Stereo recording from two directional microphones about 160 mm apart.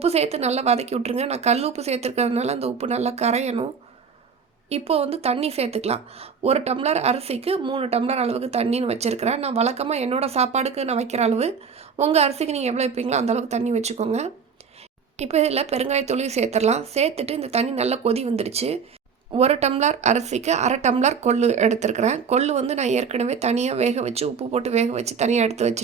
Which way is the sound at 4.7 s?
40° right (ahead or behind).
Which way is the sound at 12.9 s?
45° right (ahead or behind).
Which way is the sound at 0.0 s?
40° right (ahead or behind).